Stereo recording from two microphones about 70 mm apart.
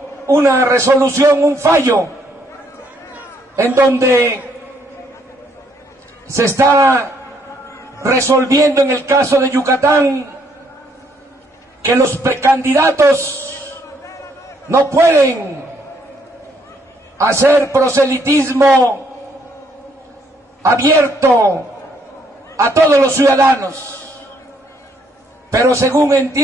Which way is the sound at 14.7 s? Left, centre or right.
Right.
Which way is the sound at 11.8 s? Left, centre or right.
Right.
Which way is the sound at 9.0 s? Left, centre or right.
Right.